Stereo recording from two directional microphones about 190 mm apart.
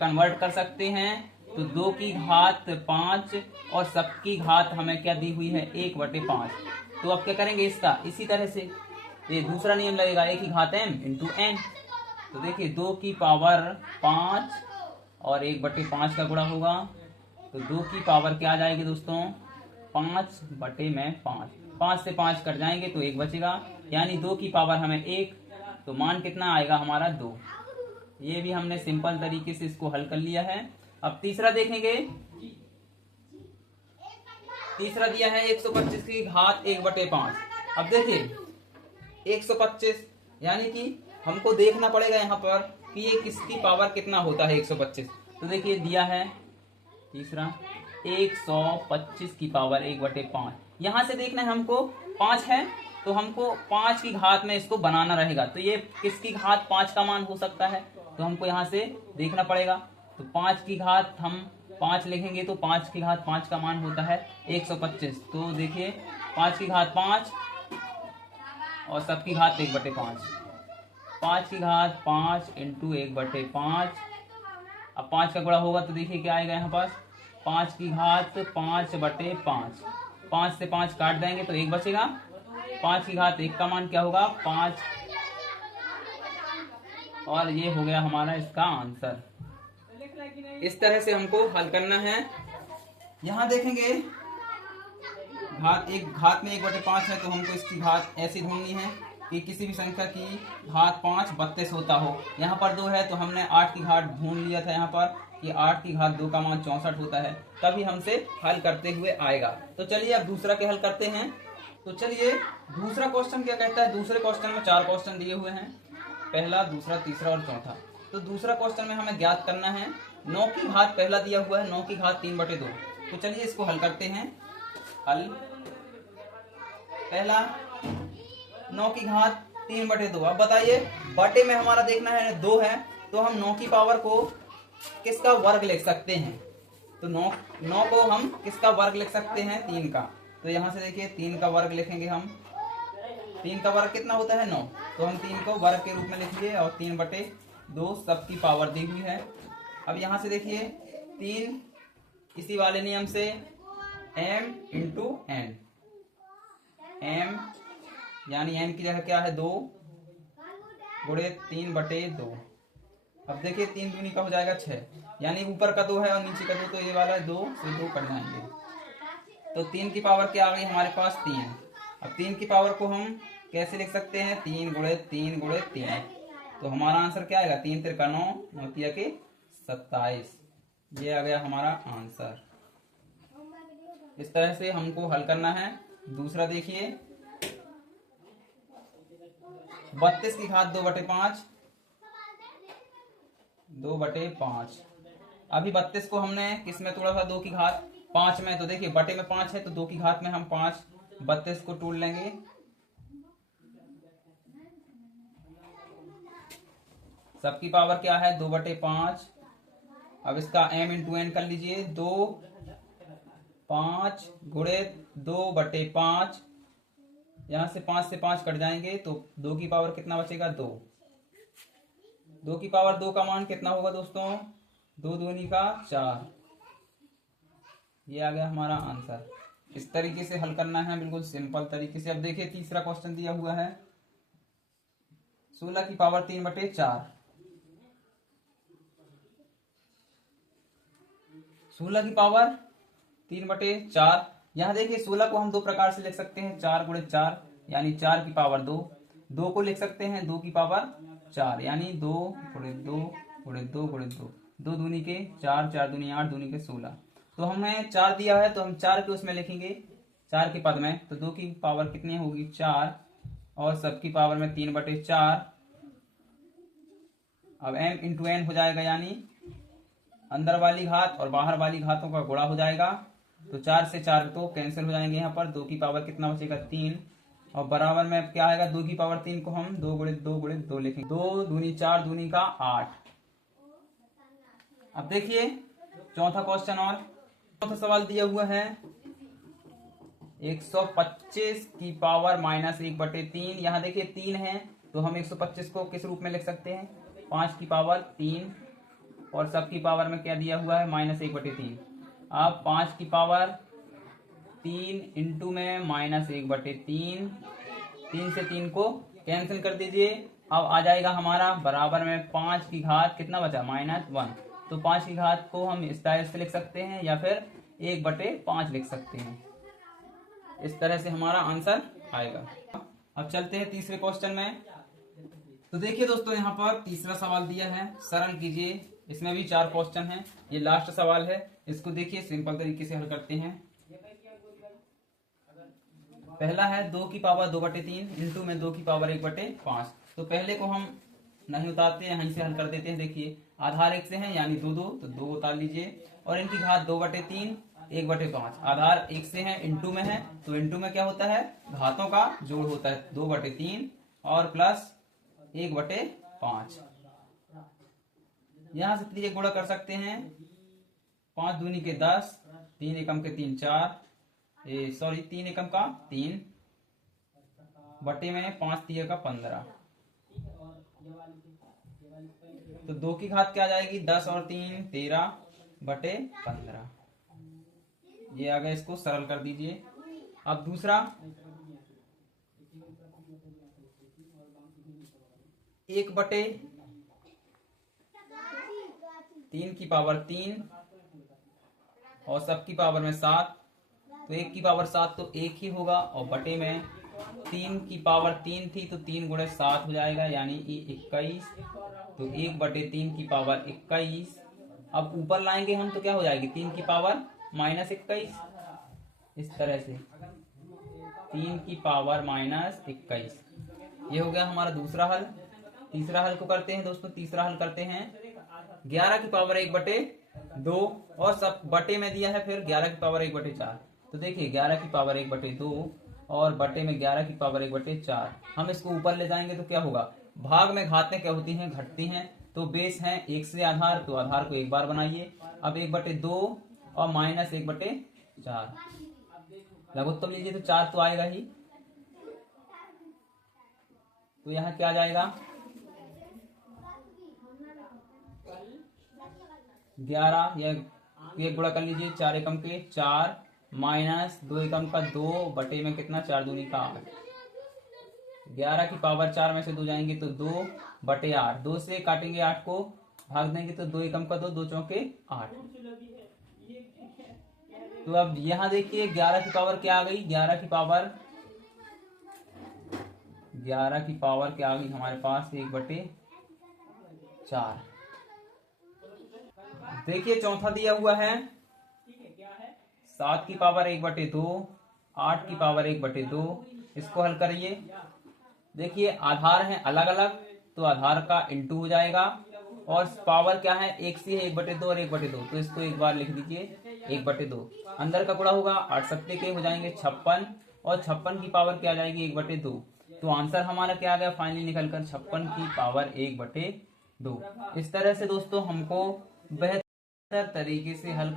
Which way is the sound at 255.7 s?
10° right (ahead or behind).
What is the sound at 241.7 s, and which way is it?
A man's voice, 30° right (ahead or behind).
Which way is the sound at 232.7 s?
20° right (ahead or behind).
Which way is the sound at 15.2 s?
10° right (ahead or behind).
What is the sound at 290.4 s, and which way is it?
Speech, 15° right (ahead or behind).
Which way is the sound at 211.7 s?
35° right (ahead or behind).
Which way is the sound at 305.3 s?
10° right (ahead or behind).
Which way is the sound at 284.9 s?
15° right (ahead or behind).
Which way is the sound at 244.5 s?
15° right (ahead or behind).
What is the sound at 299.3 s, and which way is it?
Speech, 10° right (ahead or behind).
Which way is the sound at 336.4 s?
45° right (ahead or behind).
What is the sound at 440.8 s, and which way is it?
Speech, 30° right (ahead or behind).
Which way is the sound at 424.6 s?
15° right (ahead or behind).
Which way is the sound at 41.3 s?
35° right (ahead or behind).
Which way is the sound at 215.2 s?
35° right (ahead or behind).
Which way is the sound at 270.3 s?
10° right (ahead or behind).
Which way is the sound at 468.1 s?
20° right (ahead or behind).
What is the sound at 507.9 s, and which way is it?
Speech, 10° right (ahead or behind).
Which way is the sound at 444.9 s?
15° right (ahead or behind).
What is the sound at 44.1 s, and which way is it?
Speech, 40° right (ahead or behind).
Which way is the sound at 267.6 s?
15° right (ahead or behind).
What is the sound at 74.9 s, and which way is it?
Speech, 5° right (ahead or behind).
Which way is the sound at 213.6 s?
35° right (ahead or behind).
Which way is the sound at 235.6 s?
15° right (ahead or behind).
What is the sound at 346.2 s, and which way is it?
A man's voice, 40° right (ahead or behind).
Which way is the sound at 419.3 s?
40° right (ahead or behind).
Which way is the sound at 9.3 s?
15° right (ahead or behind).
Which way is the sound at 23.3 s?
10° right (ahead or behind).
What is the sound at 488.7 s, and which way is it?
Speech, 20° right (ahead or behind).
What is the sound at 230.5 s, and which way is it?
Speech, 20° right (ahead or behind).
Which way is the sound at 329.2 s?
25° right (ahead or behind).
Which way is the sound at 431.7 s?
10° right (ahead or behind).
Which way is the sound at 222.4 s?
30° right (ahead or behind).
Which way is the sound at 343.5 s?
45° right (ahead or behind).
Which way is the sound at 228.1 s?
35° right (ahead or behind).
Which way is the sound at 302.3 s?
10° right (ahead or behind).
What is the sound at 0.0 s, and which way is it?
Speech, 10° right (ahead or behind).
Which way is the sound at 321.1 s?
35° right (ahead or behind).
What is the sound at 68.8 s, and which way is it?
Speech, centre (ahead or behind).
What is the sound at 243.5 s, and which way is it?
Speech, 30° right (ahead or behind).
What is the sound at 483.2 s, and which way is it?
Speech, 10° right (ahead or behind).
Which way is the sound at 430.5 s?
35° right (ahead or behind).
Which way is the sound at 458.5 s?
25° right (ahead or behind).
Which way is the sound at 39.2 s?
40° right (ahead or behind).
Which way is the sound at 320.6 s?
20° right (ahead or behind).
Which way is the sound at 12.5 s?
15° right (ahead or behind).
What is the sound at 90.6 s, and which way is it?
Speech, 55° right (ahead or behind).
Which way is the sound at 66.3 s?
Centre (ahead or behind).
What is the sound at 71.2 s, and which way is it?
Speech, 5° right (ahead or behind).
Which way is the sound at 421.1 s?
35° right (ahead or behind).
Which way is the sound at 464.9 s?
20° right (ahead or behind).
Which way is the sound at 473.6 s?
15° right (ahead or behind).